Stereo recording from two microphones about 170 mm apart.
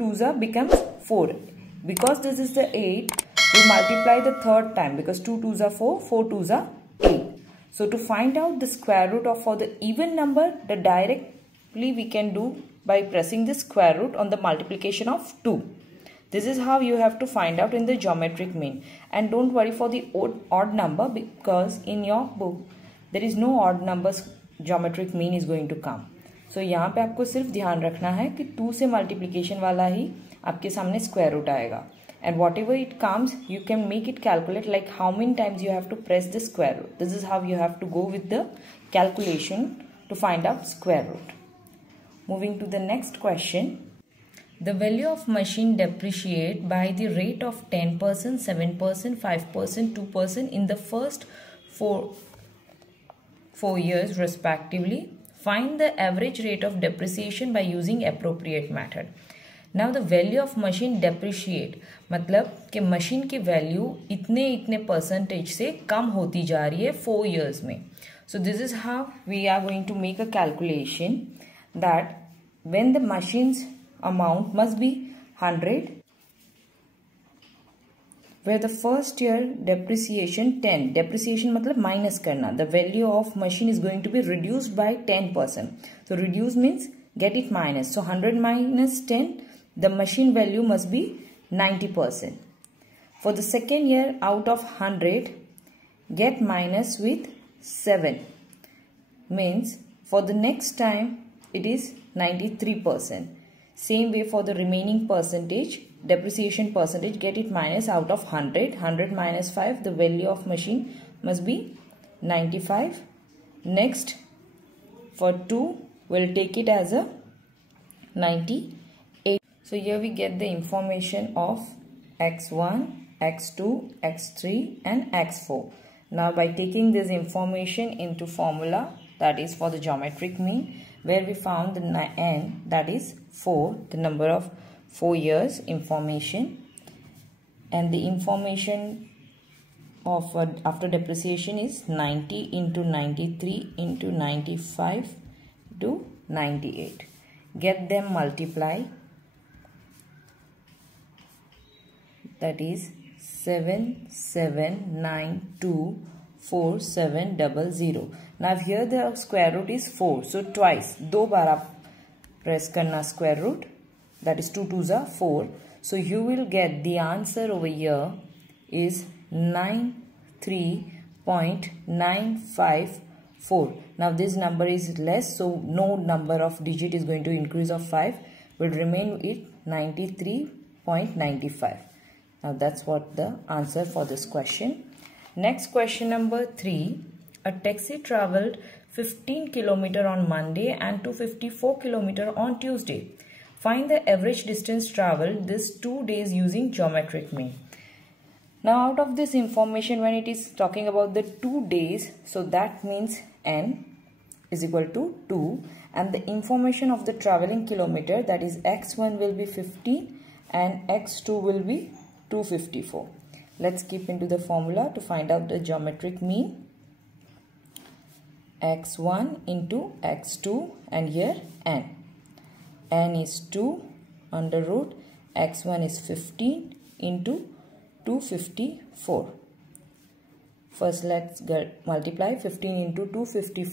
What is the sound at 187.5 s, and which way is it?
A woman's voice, 10° left (ahead or behind).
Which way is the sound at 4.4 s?
15° right (ahead or behind).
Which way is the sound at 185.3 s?
5° right (ahead or behind).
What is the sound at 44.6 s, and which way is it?
A woman's voice, centre (ahead or behind).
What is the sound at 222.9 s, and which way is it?
Speech, 25° right (ahead or behind).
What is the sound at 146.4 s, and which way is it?
A woman's voice, 15° right (ahead or behind).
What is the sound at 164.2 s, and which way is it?
A woman's voice, 20° right (ahead or behind).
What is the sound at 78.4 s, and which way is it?
A woman's voice, 20° right (ahead or behind).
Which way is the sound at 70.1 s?
5° right (ahead or behind).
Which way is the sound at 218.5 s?
25° right (ahead or behind).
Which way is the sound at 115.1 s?
30° right (ahead or behind).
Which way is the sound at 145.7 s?
25° right (ahead or behind).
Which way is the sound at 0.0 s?
15° right (ahead or behind).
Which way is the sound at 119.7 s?
Centre (ahead or behind).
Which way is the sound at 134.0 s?
5° right (ahead or behind).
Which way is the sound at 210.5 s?
25° right (ahead or behind).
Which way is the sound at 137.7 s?
25° right (ahead or behind).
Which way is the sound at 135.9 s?
20° right (ahead or behind).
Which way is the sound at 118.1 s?
25° right (ahead or behind).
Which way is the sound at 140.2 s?
25° right (ahead or behind).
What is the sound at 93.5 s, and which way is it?
A woman's voice, 20° right (ahead or behind).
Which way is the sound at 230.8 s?
25° right (ahead or behind).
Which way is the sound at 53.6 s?
Centre (ahead or behind).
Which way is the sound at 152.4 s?
10° right (ahead or behind).